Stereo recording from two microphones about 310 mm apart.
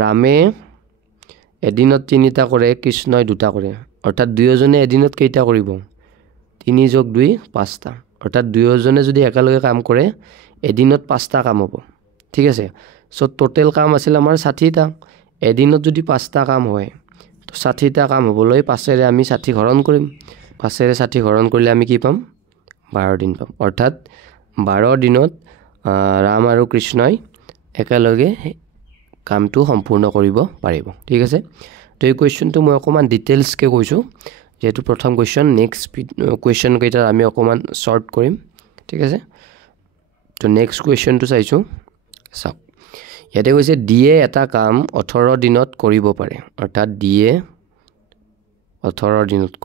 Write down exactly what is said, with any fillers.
ৰামে এদিনত তিনিটা কৰে কৃষ্ণই দুটা কৰে অৰ্থাৎ দুয়োজনে এদিনত কেইটা কৰিব তিনি যোগ দুই পাঁচটা অৰ্থাৎ দুয়োজনে যদি একেলগে কাম কৰে এদিনত পাঁচটা কাম হ'ব ঠিক আছে সো টোটাল কাম আছিল আমাৰ ষাঠিটা এদিনত যদি পাঁচটা কাম হয় তো ষাঠিটা কাম হ'বলৈ পাঁচেৰে আমি ষাঠি হৰণ কৰিম পাঁচেৰে ষাঠি হৰণ কৰিলে আমি কি পাম বাৰ দিন পাম অৰ্থাৎ বাৰ দিনত ৰাম আৰু কৃষ্ণই একেলগে কামটো সম্পূৰ্ণ কৰিব পাৰিব ঠিক আছে তো এই কোৱেশ্চনটো মই অকমান ডিটেইলছ কে কৈছো যেটো প্ৰথম কোৱেশ্চন নেক্সট কোৱেশ্চন কেইটা আমি অকমান শৰ্ট কৰিম ঠিক আছে তো নেক্সট কোৱেশ্চনটো চাইছো চাওক ইয়াতে কৈছে ডিএ এটা কাম ওঠৰ দিনত কৰিব পাৰে অৰ্থাৎ ডিএ ওঠৰ দিনত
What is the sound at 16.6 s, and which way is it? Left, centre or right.
Speech, right.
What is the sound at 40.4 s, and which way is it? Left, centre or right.
Speech, right.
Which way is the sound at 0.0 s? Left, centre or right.
Right.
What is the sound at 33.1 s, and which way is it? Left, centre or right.
Speech, right.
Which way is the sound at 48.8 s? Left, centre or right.
Right.